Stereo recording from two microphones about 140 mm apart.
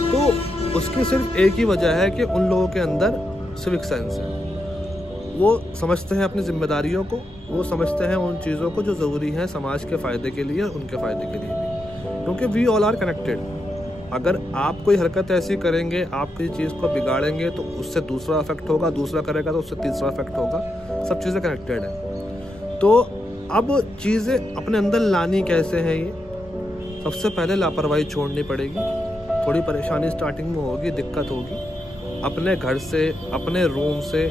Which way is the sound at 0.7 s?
5° left (ahead or behind).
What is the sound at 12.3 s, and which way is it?
Speech, 5° left (ahead or behind).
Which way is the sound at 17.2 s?
5° left (ahead or behind).